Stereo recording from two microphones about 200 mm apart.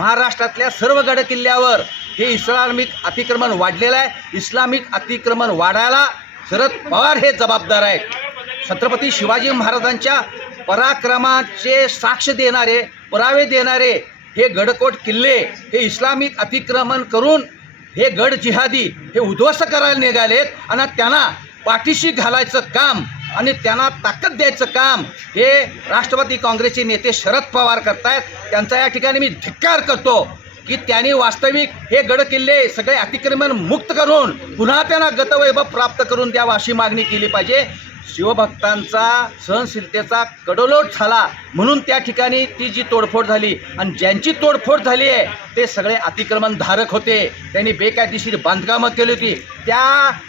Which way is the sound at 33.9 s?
15° right (ahead or behind).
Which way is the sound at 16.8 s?
15° right (ahead or behind).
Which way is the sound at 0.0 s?
15° right (ahead or behind).